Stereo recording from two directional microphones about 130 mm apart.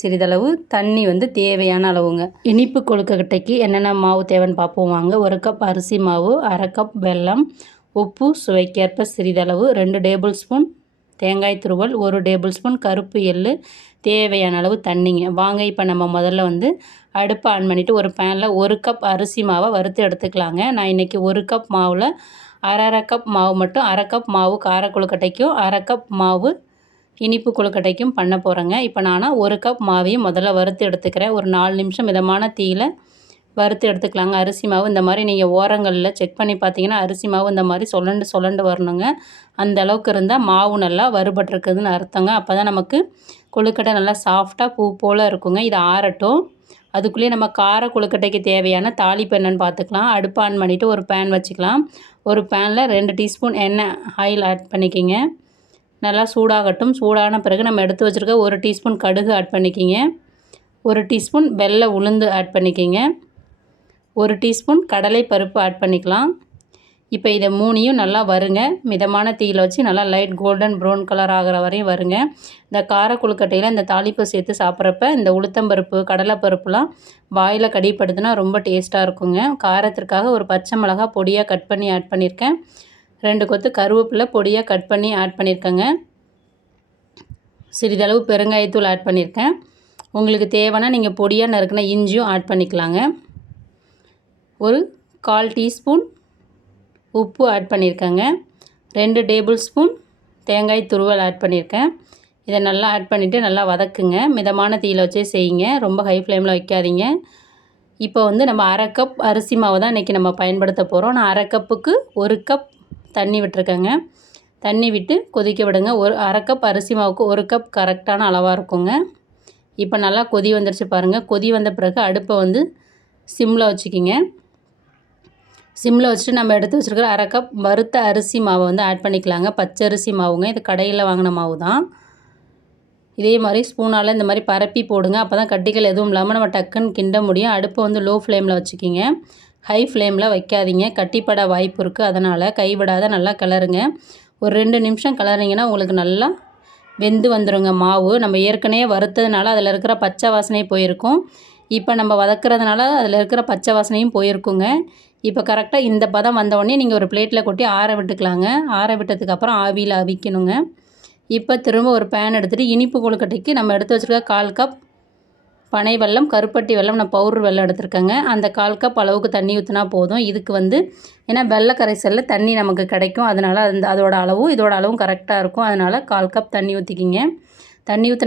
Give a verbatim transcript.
சிறிதளவு தண்ணி வந்து தேவையான அளவுங்க. இனிப்பு கொழுக்கட்டைக்கு என்னென்ன மாவு தேவைன்னு பார்ப்போம் வாங்க. ஒரு கப் அரிசி மாவு, அரை கப் வெல்லம், உப்பு சுவைக்கேற்ப சிறிதளவு, ரெண்டு டேபிள் ஸ்பூன் தேங்காய் துருவல், ஒரு டேபிள் ஸ்பூன் கருப்பு எள்ளு, தேவையான அளவு தண்ணிங்க. வாங்க இப்போ நம்ம முதல்ல வந்து அடுப்பை ஆன் பண்ணிவிட்டு ஒரு பேனில் ஒரு கப் அரிசி மாவை வறுத்து எடுத்துக்கலாங்க. நான் இன்றைக்கி ஒரு கப் மாவில் அரை அரை கப் மாவு மட்டும், அரை கப் மாவு கார கொழுக்கட்டைக்கும் அரை கப் மாவு இனிப்பு கொழுக்கட்டைக்கும் பண்ண போகிறேங்க. இப்போ நான் ஒரு கப் மாவையும் முதல்ல வறுத்து எடுத்துக்கிறேன். ஒரு நாலு நிமிஷம் மிதமான தீயில் வறுத்து எடுத்துக்கலாங்க. அரிசி மாவு இந்த மாதிரி நீங்கள் ஓரங்களில் செக் பண்ணி பார்த்தீங்கன்னா அரிசி மாவு இந்த மாதிரி சொலண்டு சொலண்டு வரணுங்க. அந்த அளவுக்கு இருந்தால் மாவு நல்லா வறுபட்டுருக்குதுன்னு அர்த்தங்க. அப்போ தான் நமக்கு கொழுக்கட்டை நல்லா சாஃப்டாக பூ போல் இருக்குங்க. இது ஆறட்டும். அதுக்குள்ளேயே நம்ம கார கொழுக்கட்டைக்கு தேவையான தாளிப்பு என்னென்னு பார்த்துக்கலாம். அடுப்பு ஆன் பண்ணிவிட்டு ஒரு பேன் வச்சுக்கலாம். ஒரு பேனில் ரெண்டு டீஸ்பூன் எண்ணெய் ஆயில் ஆட் பண்ணிக்கிங்க. நல்லா சூடாகட்டும். சூடான பிறகு நம்ம எடுத்து வச்சுருக்க ஒரு டீஸ்பூன் கடுகு ஆட் பண்ணிக்கிங்க. ஒரு டீஸ்பூன் வெள்ளை உளுந்து ஆட் பண்ணிக்கிங்க. ஒரு டீஸ்பூன் கடலை பருப்பு ஆட் பண்ணிக்கலாம். இப்போ இதை மூணையும் நல்லா வருங்க. மிதமான தீயில் வச்சு நல்லா லைட் கோல்டன் ப்ரௌன் கலர் ஆகிற வரையும் வருங்க. இந்த கார கொழுக்கட்டையில் இந்த தாளிப்பை சேர்த்து சாப்பிட்றப்ப இந்த உளுத்தம்பருப்பு கடலைப்பருப்புலாம் வாயில் கடிப்படுத்தினா ரொம்ப டேஸ்ட்டாக இருக்குங்க. காரத்திற்காக ஒரு பச்சை மிளகா பொடியாக கட் பண்ணி ஆட் பண்ணியிருக்கேன். ரெண்டு கொத்து கருவேப்பிலை பொடியாக கட் பண்ணி ஆட் பண்ணியிருக்கேங்க. சிறிதளவு பெருங்காயத்தூள் ஆட் பண்ணியிருக்கேன். உங்களுக்கு தேவைன்னா நீங்கள் பொடியாக நறுக்கின இஞ்சியும் ஆட் பண்ணிக்கலாங்க. ஒரு கால் டீஸ்பூன் உப்பு ஆட் பண்ணியிருக்கேங்க. ரெண்டு டேபிள் ஸ்பூன் தேங்காய் துருவல் ஆட் பண்ணியிருக்கேன். இதை நல்லா ஆட் பண்ணிவிட்டு நல்லா வதக்குங்க. மிதமான தீயில் வச்சே செய்யுங்க, ரொம்ப ஹை ஃப்ளேமில் வைக்காதீங்க. இப்போ வந்து நம்ம அரை கப் அரிசி மாவு தான் இன்றைக்கி நம்ம பயன்படுத்த போகிறோம். நான் அரை கப்புக்கு ஒரு கப் தண்ணி விட்டுருக்கேங்க. தண்ணி விட்டு கொதிக்க விடுங்க. ஒரு அரை கப் அரிசி மாவுக்கு ஒரு கப் கரெக்டான அளவாக இருக்குங்க. இப்போ நல்லா கொதி வந்துருச்சு பாருங்கள். கொதி வந்த பிறகு அடுப்பை வந்து சிம்மில் வச்சுக்கிங்க. சிம்மில் வச்சுட்டு நம்ம எடுத்து வச்சுருக்கிற அரை கப் வறுத்த அரிசி மாவை வந்து ஆட் பண்ணிக்கலாங்க. பச்சரிசி மாவுங்க. இது கடையில் வாங்கின மாவு தான். இதே மாதிரி ஸ்பூனால் இந்த மாதிரி பரப்பி போடுங்க. அப்போ தான் கட்டிகள் எதுவும் இல்லாமல் நம்ம டக்குன்னு கிண்ட முடியும். அடுப்பை வந்து லோ ஃப்ளேமில் வச்சுக்கிங்க, ஹை ஃப்ளேமில் வைக்காதீங்க. கட்டிப்பட வாய்ப்பு இருக்குது. அதனால் கைவிடாத நல்லா கிளறுங்க. ஒரு ரெண்டு நிமிஷம் கிளறிங்கன்னா உங்களுக்கு நல்லா வெந்து வந்துடுங்க மாவு. நம்ம ஏற்கனவே வறுத்ததுனால அதில் இருக்கிற பச்சை வாசனை போயிருக்கும். இப்போ நம்ம வதக்கிறதுனால அதில் இருக்கிற பச்சை வாசனையும் போயிருக்குங்க. இப்போ கரெக்டாக இந்த பதம் வந்தவுடனே நீங்கள் ஒரு பிளேட்டில் கொட்டி ஆற விட்டுக்கலாங்க. ஆற விட்டதுக்கப்புறம் ஆவியில் அவிக்கணுங்க. இப்போ திரும்ப ஒரு பேன் எடுத்துகிட்டு இனிப்பு கொழுக்கட்டைக்கு நம்ம எடுத்து வச்சுருக்க கால் கப் பனை வெல்லம், கருப்பட்டி வெல்லம், நான் பவுடர் வெல்லம் எடுத்துருக்கேங்க. அந்த கால் கப் அளவுக்கு தண்ணி ஊற்றினா போதும். இதுக்கு வந்து ஏன்னா வெள்ளை கரைசலில் தண்ணி நமக்கு கிடைக்கும். அதனால் அந்த அதோட அளவும் இதோட அளவும் கரெக்டாக இருக்கும். அதனால் கால் கப் தண்ணி ஊற்றிக்கிங்க. தண்ணி ஊற்றின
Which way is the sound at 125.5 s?
40° right (ahead or behind).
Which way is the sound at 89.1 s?
40° right (ahead or behind).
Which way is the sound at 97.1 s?
40° right (ahead or behind).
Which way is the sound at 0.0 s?
25° right (ahead or behind).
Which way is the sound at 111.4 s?
40° right (ahead or behind).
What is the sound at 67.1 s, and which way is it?
Speech, 45° right (ahead or behind).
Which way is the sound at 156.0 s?
40° right (ahead or behind).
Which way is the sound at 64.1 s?
45° right (ahead or behind).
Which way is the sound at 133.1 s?
40° right (ahead or behind).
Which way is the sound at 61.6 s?
45° right (ahead or behind).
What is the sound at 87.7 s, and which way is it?
Speech, 40° right (ahead or behind).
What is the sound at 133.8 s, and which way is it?
Speech, 40° right (ahead or behind).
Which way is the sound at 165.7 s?
40° right (ahead or behind).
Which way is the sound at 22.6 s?
50° right (ahead or behind).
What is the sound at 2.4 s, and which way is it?
A woman's voice, 60° right (ahead or behind).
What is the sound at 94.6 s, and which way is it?
Speech, 40° right (ahead or behind).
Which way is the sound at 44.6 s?
45° right (ahead or behind).